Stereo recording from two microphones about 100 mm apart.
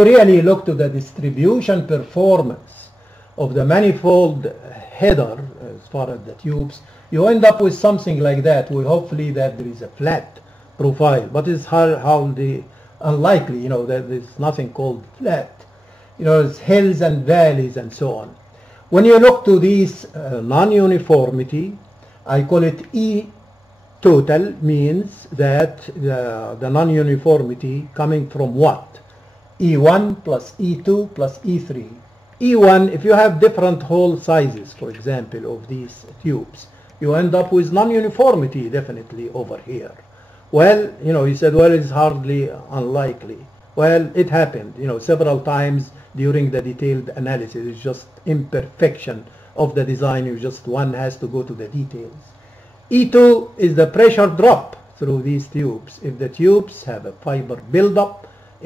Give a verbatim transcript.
really look to the distribution performance of the manifold header as far as the tubes, you end up with something like that. We hopefully that there is a flat profile, but it's hardly unlikely, you know, that there's nothing called flat. You know, it's hills and valleys and so on. When you look to this uh, non-uniformity, I call it E total, means that the, the non-uniformity coming from what? E one plus E two plus E three. E one, if you have different hole sizes, for example, of these tubes, you end up with non-uniformity definitely over here. Well, you know, he said, well, it's hardly unlikely. Well, it happened, you know, several times during the detailed analysis. It's just imperfection of the design. You just, one has to go to the details. E two is the pressure drop through these tubes. If the tubes have a fiber buildup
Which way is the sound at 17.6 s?
15° left (ahead or behind).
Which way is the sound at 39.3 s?
15° left (ahead or behind).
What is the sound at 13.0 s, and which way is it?
Speech, 5° left (ahead or behind).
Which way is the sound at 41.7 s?
20° left (ahead or behind).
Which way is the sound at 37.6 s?
20° left (ahead or behind).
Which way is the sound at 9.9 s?
15° left (ahead or behind).